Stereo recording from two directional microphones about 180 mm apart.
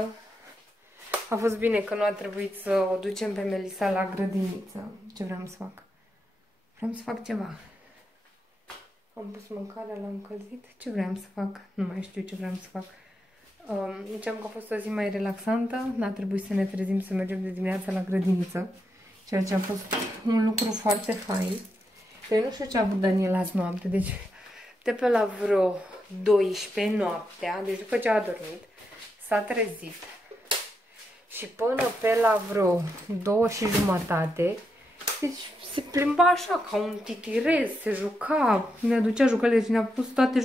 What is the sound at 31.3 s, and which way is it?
Speech, 15° right (ahead or behind).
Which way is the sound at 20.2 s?
20° right (ahead or behind).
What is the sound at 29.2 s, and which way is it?
Speech, 5° right (ahead or behind).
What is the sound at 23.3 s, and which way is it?
A woman's voice, 10° right (ahead or behind).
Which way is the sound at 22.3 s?
20° right (ahead or behind).